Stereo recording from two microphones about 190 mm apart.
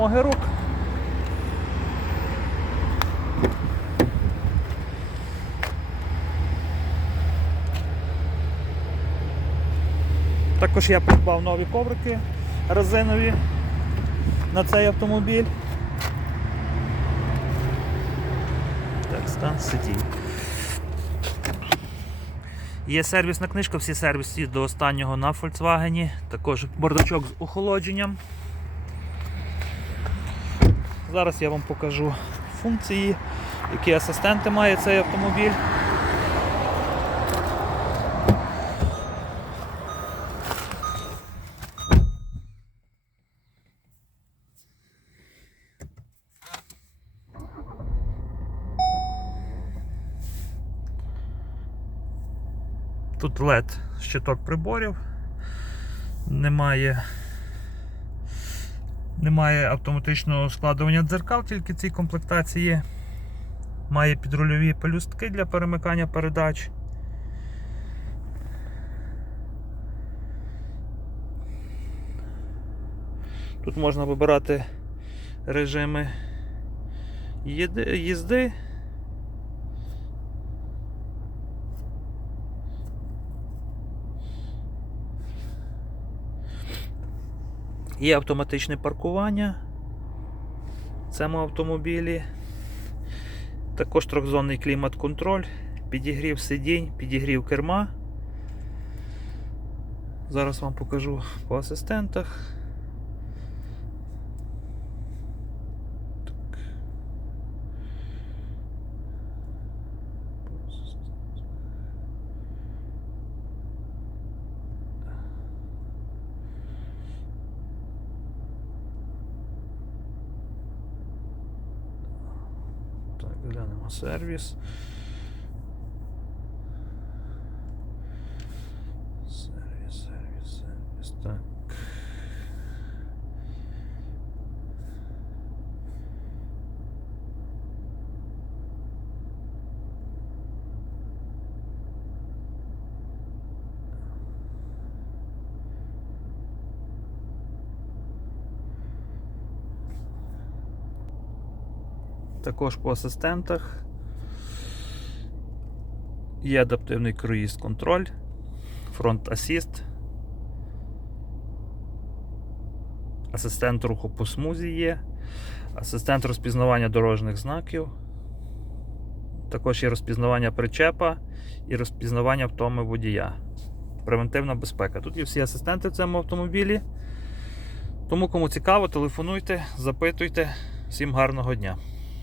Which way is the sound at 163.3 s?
5° left (ahead or behind).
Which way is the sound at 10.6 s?
15° right (ahead or behind).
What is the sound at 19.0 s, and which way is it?
Speech, centre (ahead or behind).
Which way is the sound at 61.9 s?
10° left (ahead or behind).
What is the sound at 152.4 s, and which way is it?
Speech, 15° left (ahead or behind).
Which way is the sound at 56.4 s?
10° left (ahead or behind).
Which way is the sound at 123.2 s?
Centre (ahead or behind).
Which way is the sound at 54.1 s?
10° left (ahead or behind).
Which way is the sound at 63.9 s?
Centre (ahead or behind).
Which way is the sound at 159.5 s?
5° left (ahead or behind).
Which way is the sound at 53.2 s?
5° right (ahead or behind).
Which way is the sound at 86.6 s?
10° right (ahead or behind).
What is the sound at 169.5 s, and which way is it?
Speech, 5° left (ahead or behind).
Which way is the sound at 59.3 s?
15° left (ahead or behind).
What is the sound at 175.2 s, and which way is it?
Speech, 20° left (ahead or behind).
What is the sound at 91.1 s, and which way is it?
Speech, centre (ahead or behind).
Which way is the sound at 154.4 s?
10° left (ahead or behind).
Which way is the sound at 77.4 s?
5° right (ahead or behind).